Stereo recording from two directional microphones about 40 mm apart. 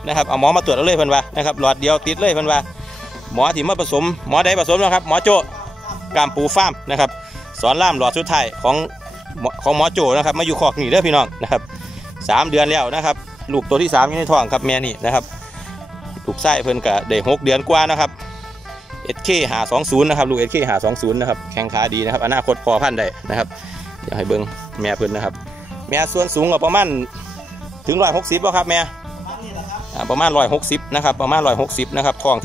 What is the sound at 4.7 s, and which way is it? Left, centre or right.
Speech, left.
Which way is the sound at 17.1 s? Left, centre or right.
Centre.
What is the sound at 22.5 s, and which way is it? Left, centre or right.
Speech, right.